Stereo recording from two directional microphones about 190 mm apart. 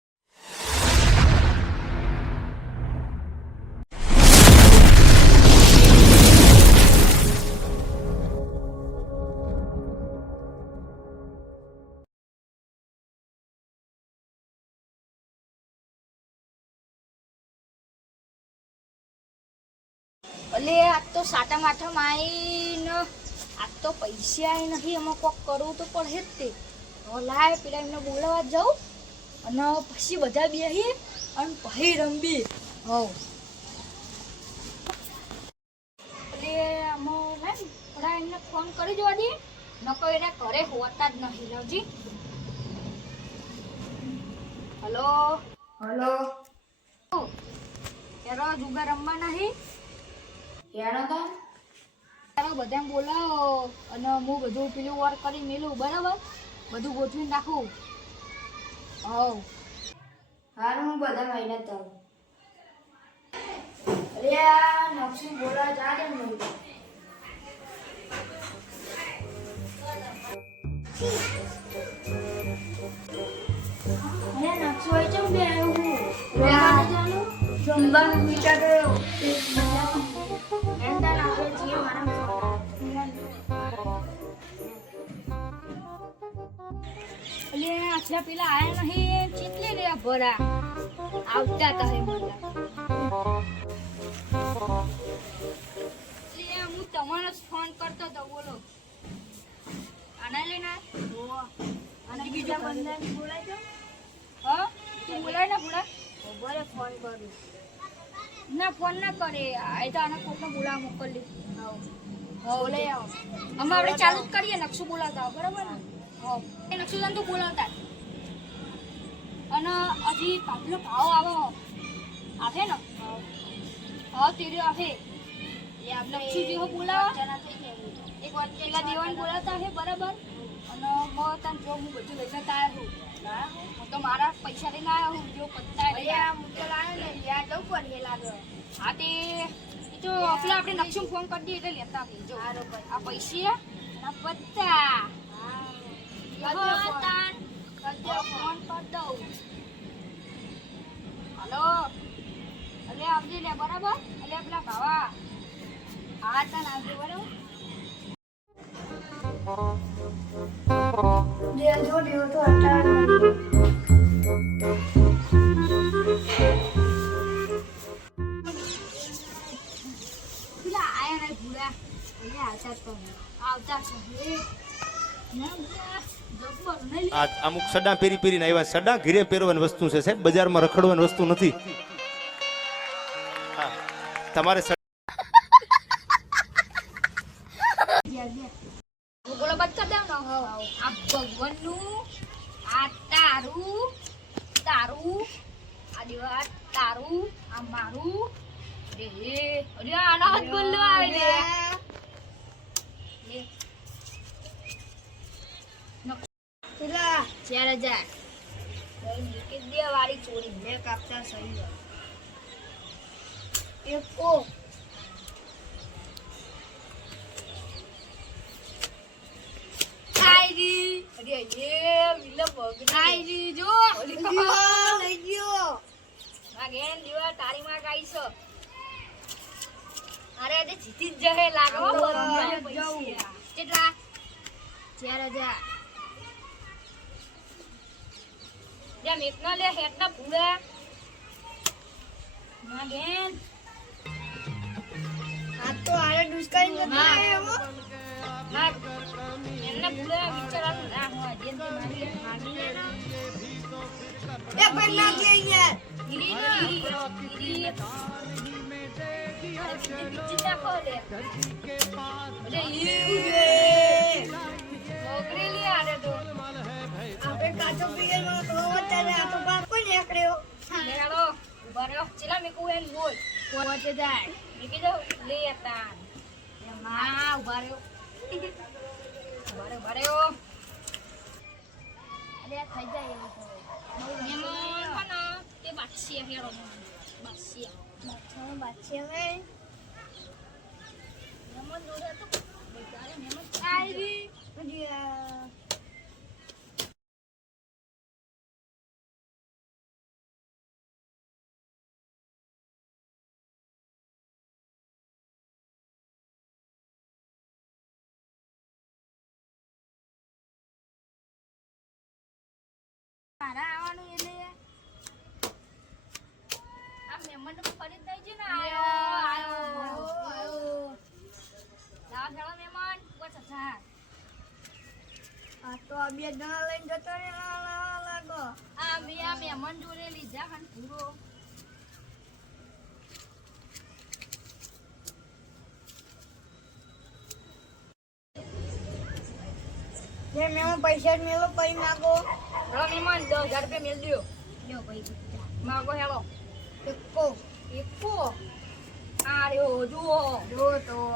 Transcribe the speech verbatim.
અલે આજ તો સાટા માઠામાં આવીને આજ તો પૈસા આવી નથી, એમાં કોક કરવું તો પડે જ તે. લાય પેલા એમને બોલાવવા જાઉં અને પછી બધા બેસીએ અને પછી રમવી. હવ એટલે આમાં લાય બધા એમને ફોન કરી જોવા દઈએ, નકો એના ઘરે હોતા જ નહીં. લવજી હલો હલો યારો જુગાર રમવા નહીં યારો તો યારો બધા બોલાવો અને હું બધું પેલું વર્ક કરી મેલું બરાબર, બધું ગોઠવીને રાખું. હવ હારું હું બધા મહિના તો અરે આ નક્ષી બોલા જા દે મને. અરે નક્ષી હોય ચમ બે આવ્યો હું રોવાનું ચાલુ જમવાનું વિચાર કર્યો એંડા નાખે છે મારા અલે આછા પેલા આયા નહીં કેટલી રે ભરા આવતા તા હે મને. લે હું તમારો જ ફોન કરતો તો બોલો આના લેના ઓ અને બીજા બંદાને બોલાય તો હા તું બોલાય ના ભૂડા બોલે ફોન કરું ના ફોન ના કરે આ તો આના કોકને બોલા મોકલી. હા બોલે આવો અમે આપણે ચાલુ જ કરીએ નક્ષુ બોલાવતા બરાબર ને. હા એ નક્ષુદાન તો બોલાવતા અને હજી પાછલો ભાવ આવો આવે ને હા તેરે આવે એ આપણે નક્ષુ જેવો બોલાવા એક વાર પેલા દેવાન બોલાવતા હે બરાબર. અને હું તને જો હું બધું લઈને આવ્યા છું હું તો મારા પૈસા લઈને આવ્યા હું જો પત્તા હું તો લાવ્યો ને યાર જવું પડે લાગે. હા તે તો પેલા આપણે નક્ષુ ફોન કરી દઈએ એટલે લેતા આવી જો આ પૈસા આ પત્તા ફોન કર દઉં. હલો એટલે આવજે લે બરાબર એટલે પેલા ભાવા હા તને આવજે બરાબર. જો દેવો તો અત્યારે પેલા આયા ને ભૂડા એટલે આવતા તો આવતા છે અમુક સડા પેરી પેરીને આવ્યા. સડા ઘીરે પહેરવાની વસ્તુ છે સાહેબ, બજારમાં રખડવાની વસ્તુ નથી. તમારે ગોળો બંધ કરી દઉં ને આ ભગવાનનું આ તારું તારું આ દીવા તારું આ મારું રે અરે આના હાથ બોલલો આવે લે લે નકલા ચાર હજાર કે દે વાળી ચોરી લે કાપતા સહી એકો આઈડી અરે એ વિલા બગડી આઈડી જો દીવા લઈ ગયો આગેન દીવા તારી માં ગાઈ છો અરે તે જીતી જ જહે લાગો પૈસા કેટલા ચાર હજાર જેમ એકના લે હેટના પૂરા આગેન આ તો આરે દુષ્કાઈ જતા એવો ના એના પૂરા વિચારવાનું ના હોય જેન તે મારી માની એ પહેલા કે યાર ગીરી ગીરી જીતા ખોલે અરે યે નોકરી આરે તો આપણે કાચો પીએ માં તો વચ્ચે આ તો બાપ કોણ એકડ્યો લેડો ઉભા રહ્યો ચલા મે કો એમ બોલ પહોંચે જાય મે કીધું લે હતા માં ઉભા રહ્યો ઉભા રહ્યો ઉભા રહ્યો અરે થઈ જાય એવું મેમન કોના તે બાદશિયા હેરો બાદશિયા બાદશિયા બાદશિયા મે મેમન જોડે તો બેચારે મેમન આઈરી અડિયા મારા આવવાનું એટલે આ મેમન તો ફરી દઈ છે ને આયો આયો આયો લાવ ચલો મેમન કોચ થા આ તો આ બે જણા લઈને જતો રે લાગો આ બે આ મેમન જોડે લીધા ખાન પૂરો ये मेमन पैसा मेलो पई मागो रो मेमन दस हज़ार रुपया मिल दियो लो पई मागो हेलो एको एको आ रे हो जो जो तो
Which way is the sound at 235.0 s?
20° left (ahead or behind).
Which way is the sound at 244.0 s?
Centre (ahead or behind).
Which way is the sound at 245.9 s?
15° left (ahead or behind).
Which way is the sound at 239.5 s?
Centre (ahead or behind).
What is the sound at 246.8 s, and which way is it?
A man's voice, 20° left (ahead or behind).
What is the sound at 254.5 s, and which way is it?
A man's voice, 20° left (ahead or behind).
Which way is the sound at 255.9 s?
Centre (ahead or behind).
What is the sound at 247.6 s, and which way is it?
Music, centre (ahead or behind).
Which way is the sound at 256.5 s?
5° left (ahead or behind).